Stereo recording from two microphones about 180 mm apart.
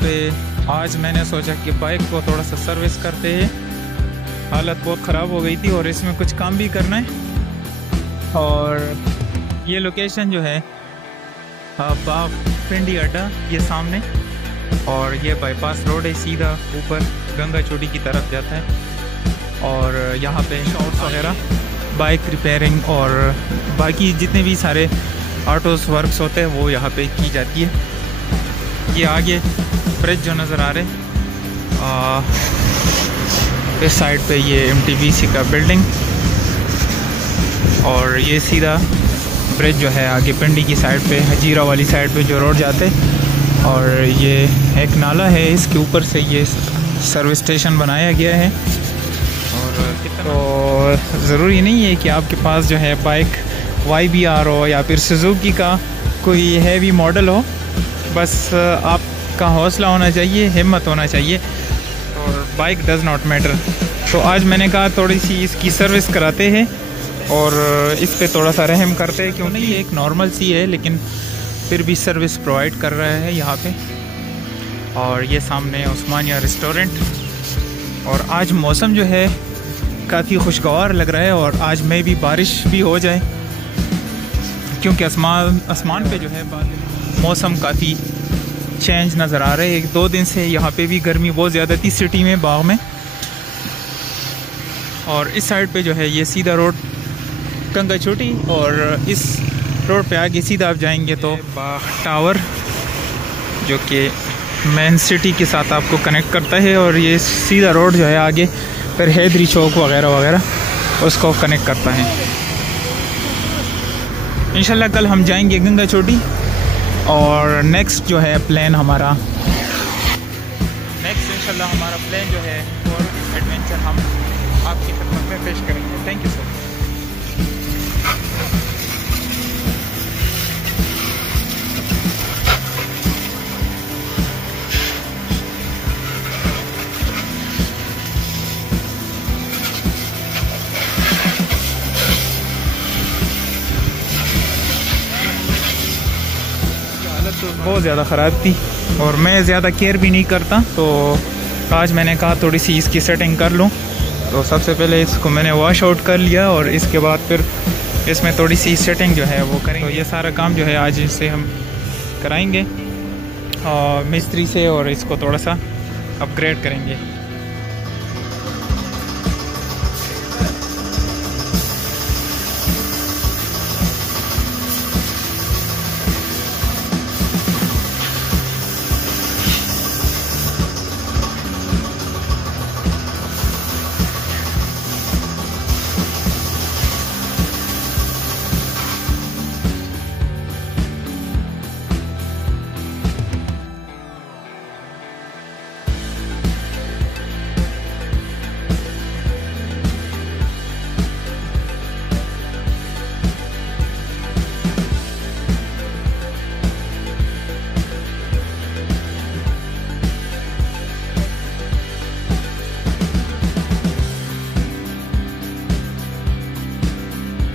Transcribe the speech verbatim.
पे आज मैंने सोचा कि बाइक को थोड़ा सा सर्विस करते हैं। हालत बहुत ख़राब हो गई थी और इसमें कुछ काम भी करना है। और ये लोकेशन जो है बाग पिंडी अड्डा, ये सामने, और ये बाईपास रोड है, सीधा ऊपर गंगा चोटी की तरफ जाता है। और यहाँ पे शॉप्स वगैरह, बाइक रिपेयरिंग और बाकी जितने भी सारे ऑटोस वर्क्स होते हैं वो यहाँ पे की जाती है। ये आगे ब्रिज जो नज़र आ रहे हैं, इस साइड पे ये एम टी बी सी का बिल्डिंग, और ये सीधा ब्रिज जो है आगे पिंडी की साइड पे, हजीरा वाली साइड पे जो रोड जाते हैं। और ये एक नाला है, इसके ऊपर से ये सर्विस स्टेशन बनाया गया है। और तो ज़रूरी नहीं है कि आपके पास जो है बाइक वाई बी आर हो या फिर सुजुकी का कोई हैवी मॉडल हो, बस आपका हौसला होना चाहिए, हिम्मत होना चाहिए, और बाइक डज़ नॉट मैटर। तो आज मैंने कहा थोड़ी सी इसकी सर्विस कराते हैं और इस पे थोड़ा सा रहम करते हैं, क्योंकि ये एक नॉर्मल सी है लेकिन फिर भी सर्विस प्रोवाइड कर रहा है यहाँ पे। और ये सामने उस्मानिया रेस्टोरेंट, और आज मौसम जो है काफ़ी खुशगवार लग रहा है, और आज में भी बारिश भी हो जाए क्योंकि आसमान आसमान पे जो है मौसम काफ़ी चेंज नज़र आ रहा है। एक दो दिन से यहाँ पे भी गर्मी बहुत ज़्यादा थी सिटी में, बाग में। और इस साइड पे जो है ये सीधा रोड गंगा चोटी, और इस रोड पे आगे सीधा आप जाएंगे तो बाग टावर जो कि मेन सिटी के साथ आपको कनेक्ट करता है, और ये सीधा रोड जो है आगे फिर हैदरी चौक वगैरह वगैरह उसको कनेक्ट करता है। इंशाल्लाह कल हम जाएंगे गंगा चोटी, और नेक्स्ट जो है प्लान हमारा नेक्स्ट इंशाल्लाह हमारा प्लान जो है और एडवेंचर हम आपकी खिदमत में पेश करेंगे। Thank you so much. बहुत ज़्यादा ख़राब थी और मैं ज़्यादा केयर भी नहीं करता, तो आज मैंने कहा थोड़ी सी इसकी सेटिंग कर लूँ। तो सबसे पहले इसको मैंने वॉश आउट कर लिया, और इसके बाद फिर इसमें थोड़ी सी सेटिंग जो है वो करेंगे। तो ये सारा काम जो है आज इससे हम कराएंगे और मिस्त्री से, और इसको थोड़ा सा अपग्रेड करेंगे।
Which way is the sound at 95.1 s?
Centre (ahead or behind).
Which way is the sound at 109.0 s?
25° left (ahead or behind).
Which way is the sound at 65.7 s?
Centre (ahead or behind).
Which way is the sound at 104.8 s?
Centre (ahead or behind).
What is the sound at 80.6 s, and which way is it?
Speech, 25° right (ahead or behind).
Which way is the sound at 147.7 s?
10° left (ahead or behind).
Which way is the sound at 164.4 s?
25° left (ahead or behind).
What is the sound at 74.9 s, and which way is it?
Speech, 5° left (ahead or behind).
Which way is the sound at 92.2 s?
25° right (ahead or behind).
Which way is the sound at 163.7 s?
5° left (ahead or behind).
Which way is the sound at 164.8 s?
Centre (ahead or behind).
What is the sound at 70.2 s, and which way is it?
Speech, 20° right (ahead or behind).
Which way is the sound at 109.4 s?
40° left (ahead or behind).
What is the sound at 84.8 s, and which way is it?
Speech, 5° left (ahead or behind).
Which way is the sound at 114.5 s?
Centre (ahead or behind).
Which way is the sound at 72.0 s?
5° right (ahead or behind).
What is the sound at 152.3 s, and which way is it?
Speech, centre (ahead or behind).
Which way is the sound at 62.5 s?
5° right (ahead or behind).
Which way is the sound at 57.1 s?
10° right (ahead or behind).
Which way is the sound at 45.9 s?
30° left (ahead or behind).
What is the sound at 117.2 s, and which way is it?
Speech, centre (ahead or behind).